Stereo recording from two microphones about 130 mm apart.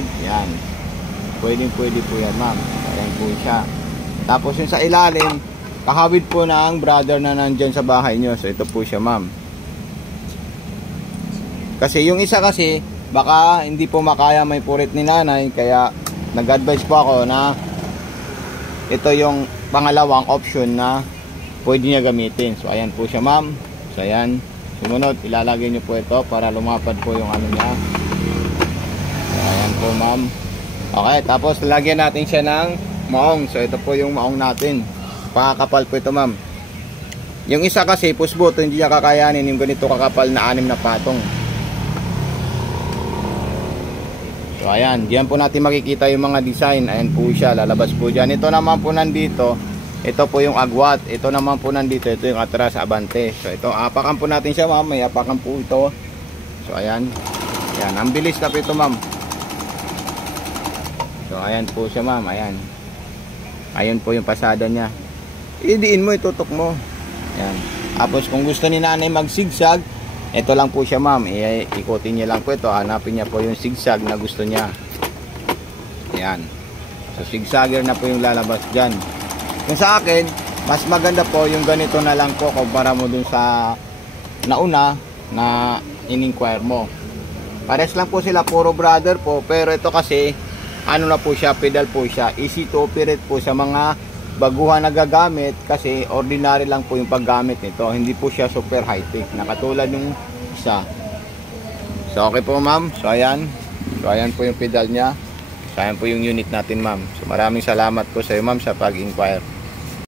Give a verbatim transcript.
Yan. Pwede pwede po yan, ma'am. Ayan po siya. Tapos yung sa ilalim, kahawid po ng brother na nandyan sa bahay nyo. So ito po siya, ma'am. Kasi yung isa kasi, baka hindi po makaya may purit ni nanay. Kaya nag-advise po ako na ito yung pangalawang option na pwede niya gamitin. So ayan po siya, ma'am. So ayan. Sumunod, ilalagay nyo po ito para lumapad po yung ano niya. So ayan po, ma'am. Okay, tapos lagyan natin siya ng maong. So ito po yung maong natin. Pakakapal po ito, ma'am. Yung isa kasi pusbuto, hindi niya kakayanin yung ganito kakapal na anim na patong. So ayan, diyan po natin makikita yung mga design. Ayan po siya, lalabas po dyan. Ito naman po nandito, ito po yung agwat. Ito naman po nandito, ito yung atras abante. So ito, apakan po natin siya, ma'am. May apakan po ito. So ayan. Ayan, ang bilis na po ito, ma'am. So ayan po siya, ma'am. Ayan. Ayan po yung pasada niya. Idiin mo, itutok mo. Ayan. Tapos kung gusto ni nanay mag-sigsag, ito lang po siya, ma'am. Ikutin niya lang po ito. Hanapin niya po yung sigsag na gusto niya. Ayan. So zigzagger na po yung lalabas dyan. Kung sa akin, mas maganda po yung ganito na lang po kumpara mo dun sa nauna na in-inquire mo. Pares lang po sila, puro brother po. Pero ito kasi, ano na po siya, pedal po siya. Easy to operate po sa mga baguhan na gagamit kasi ordinary lang po yung paggamit nito. Hindi po siya super high-tech na katulad yung isa. So okay po, ma'am. So ayan. So ayan po yung pedal niya. So ayan po yung unit natin, ma'am. So maraming salamat po sa iyo, ma'am, sa pag-inquire.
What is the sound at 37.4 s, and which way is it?
A man's voice, 10° left (ahead or behind).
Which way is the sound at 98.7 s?
30° left (ahead or behind).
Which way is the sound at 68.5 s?
55° left (ahead or behind).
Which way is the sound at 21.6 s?
30° left (ahead or behind).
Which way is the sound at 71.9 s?
5° right (ahead or behind).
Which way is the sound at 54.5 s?
30° left (ahead or behind).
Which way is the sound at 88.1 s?
20° left (ahead or behind).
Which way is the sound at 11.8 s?
25° left (ahead or behind).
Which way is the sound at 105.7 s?
5° right (ahead or behind).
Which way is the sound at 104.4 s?
25° right (ahead or behind).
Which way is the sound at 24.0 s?
60° left (ahead or behind).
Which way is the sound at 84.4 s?
40° left (ahead or behind).